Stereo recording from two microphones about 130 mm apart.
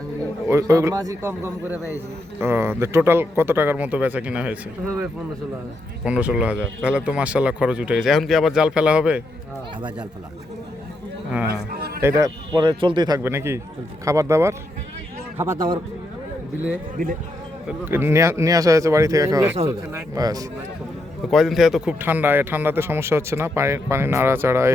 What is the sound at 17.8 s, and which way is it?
Speech, 15° right (ahead or behind).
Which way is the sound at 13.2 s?
20° right (ahead or behind).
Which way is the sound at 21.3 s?
Centre (ahead or behind).